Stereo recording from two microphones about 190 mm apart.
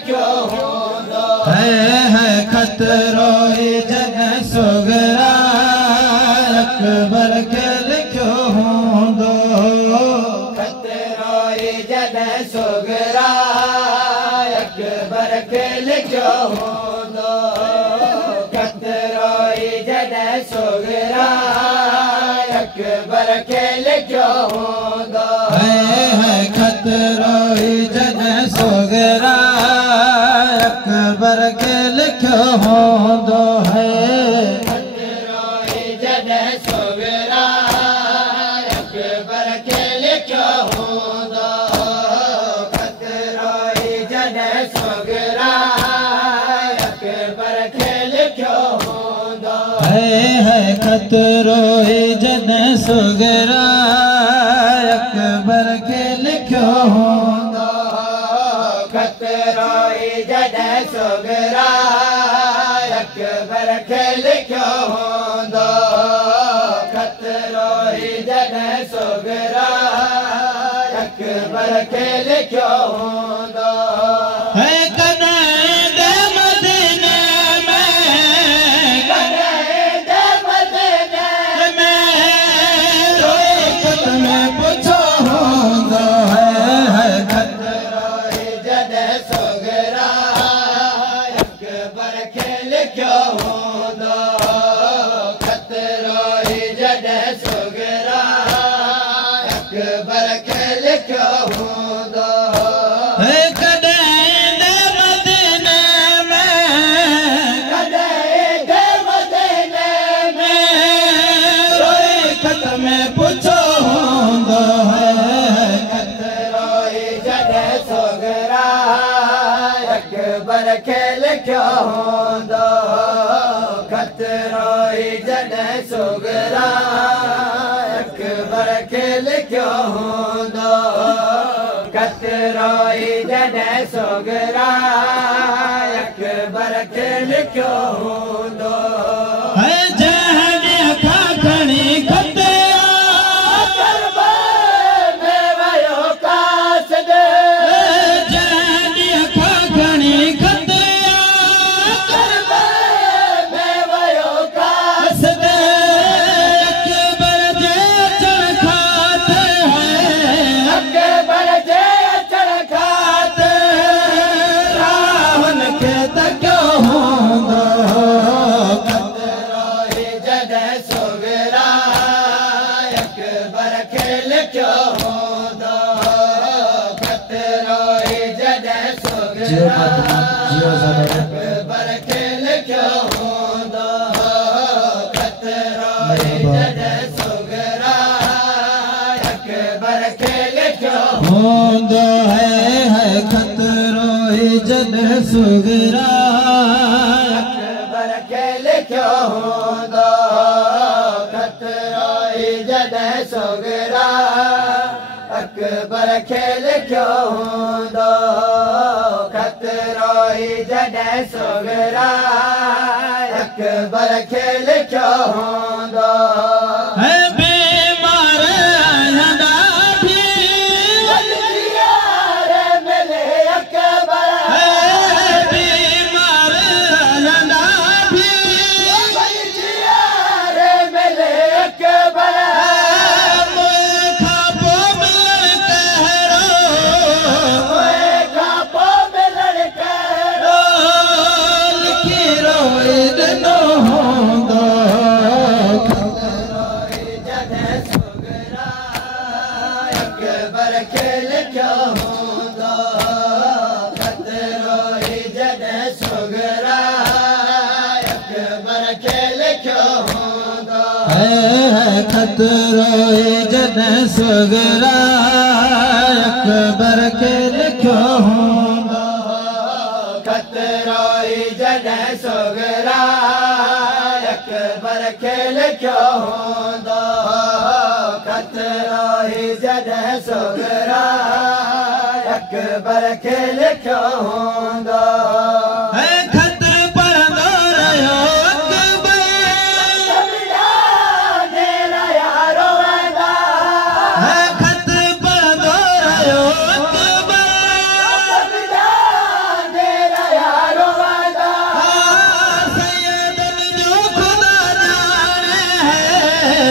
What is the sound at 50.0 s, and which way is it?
Music, 40° left (ahead or behind).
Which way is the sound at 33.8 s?
25° left (ahead or behind).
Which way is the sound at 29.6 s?
Centre (ahead or behind).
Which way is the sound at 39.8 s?
25° left (ahead or behind).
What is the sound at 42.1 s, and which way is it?
Music, 20° left (ahead or behind).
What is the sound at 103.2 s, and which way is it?
Music, 50° left (ahead or behind).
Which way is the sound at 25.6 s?
50° left (ahead or behind).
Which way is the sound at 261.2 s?
25° left (ahead or behind).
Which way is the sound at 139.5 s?
40° right (ahead or behind).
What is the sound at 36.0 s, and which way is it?
Chant, 30° left (ahead or behind).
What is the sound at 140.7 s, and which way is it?
Music, 40° right (ahead or behind).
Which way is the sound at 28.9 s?
15° right (ahead or behind).